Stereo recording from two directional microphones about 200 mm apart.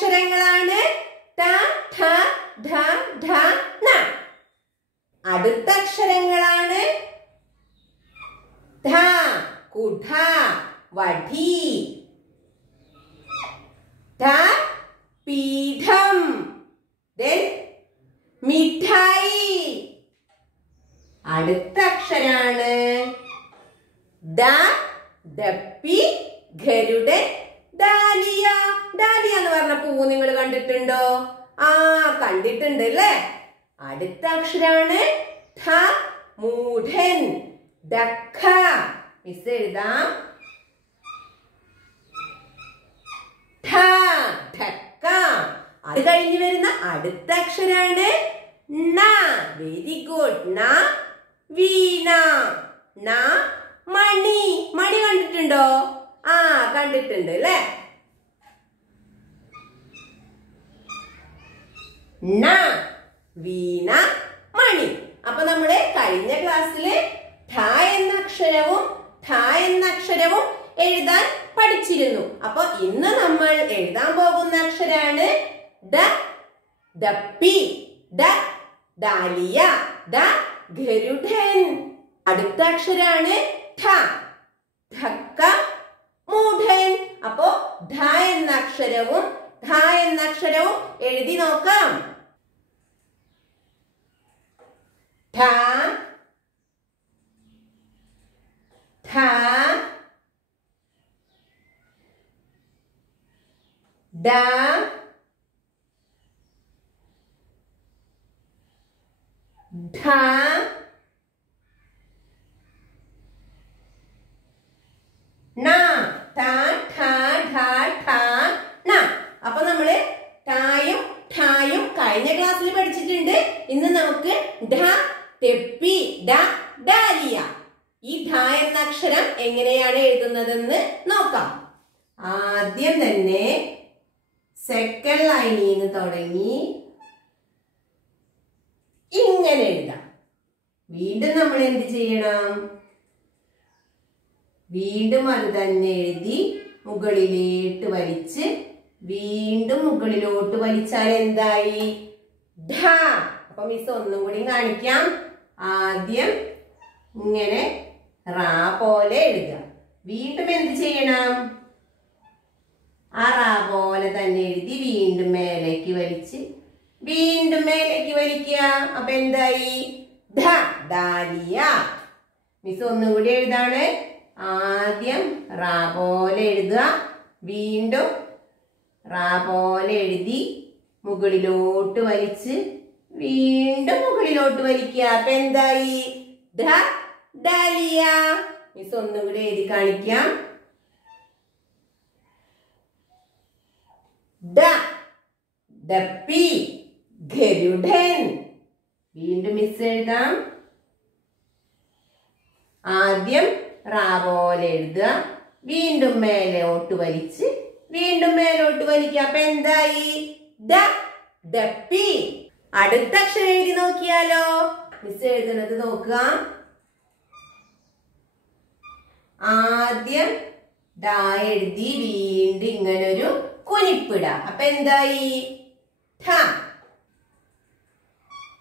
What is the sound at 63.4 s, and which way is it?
Speech, 15° right (ahead or behind).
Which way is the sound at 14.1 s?
15° right (ahead or behind).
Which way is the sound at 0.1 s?
20° right (ahead or behind).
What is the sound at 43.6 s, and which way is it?
Speech, 10° right (ahead or behind).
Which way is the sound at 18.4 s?
15° right (ahead or behind).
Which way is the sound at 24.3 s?
15° right (ahead or behind).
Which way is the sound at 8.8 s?
20° right (ahead or behind).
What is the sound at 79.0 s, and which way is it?
A child's voice, 20° right (ahead or behind).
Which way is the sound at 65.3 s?
20° right (ahead or behind).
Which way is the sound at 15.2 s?
15° right (ahead or behind).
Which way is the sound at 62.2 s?
5° left (ahead or behind).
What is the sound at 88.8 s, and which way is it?
A child's voice, 20° right (ahead or behind).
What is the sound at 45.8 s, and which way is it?
Speech, 15° right (ahead or behind).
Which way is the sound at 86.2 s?
20° right (ahead or behind).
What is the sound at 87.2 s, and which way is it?
A woman's voice, 15° right (ahead or behind).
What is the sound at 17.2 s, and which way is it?
Speech, 20° right (ahead or behind).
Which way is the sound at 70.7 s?
20° right (ahead or behind).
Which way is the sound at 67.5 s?
20° right (ahead or behind).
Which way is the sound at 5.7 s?
15° right (ahead or behind).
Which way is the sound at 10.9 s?
15° right (ahead or behind).